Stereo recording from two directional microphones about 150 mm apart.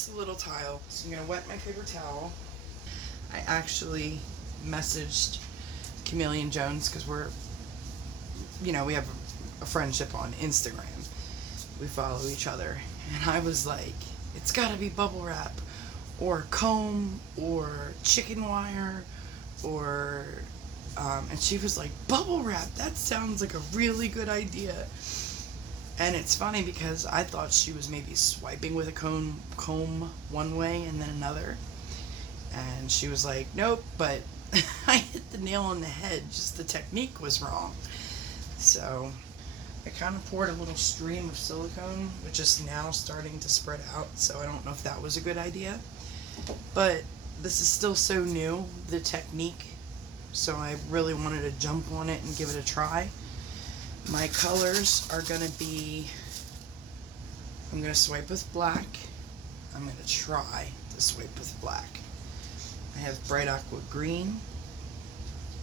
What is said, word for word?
It's a little tile, so I'm going to wet my paper towel. I actually messaged Chameleon Jones because we're, you know, we have a friendship on Instagram. We follow each other. And I was like, it's got to be bubble wrap or comb or chicken wire or, um, and she was like, bubble wrap, that sounds like a really good idea. And it's funny because I thought she was maybe swiping with a comb, comb one way and then another. And she was like, nope, but I hit the nail on the head, just the technique was wrong. So I kind of poured a little stream of silicone, which is now starting to spread out, so I don't know if that was a good idea. But this is still so new, the technique, so I really wanted to jump on it and give it a try. My colors are going to be, I'm going to swipe with black. I'm going to try to swipe with black. I have bright aqua green,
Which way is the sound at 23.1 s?
45° right (ahead or behind).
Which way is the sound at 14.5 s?
15° right (ahead or behind).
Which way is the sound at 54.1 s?
60° right (ahead or behind).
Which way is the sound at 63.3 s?
60° right (ahead or behind).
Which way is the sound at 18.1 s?
45° right (ahead or behind).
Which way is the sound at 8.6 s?
35° right (ahead or behind).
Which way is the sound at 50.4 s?
10° right (ahead or behind).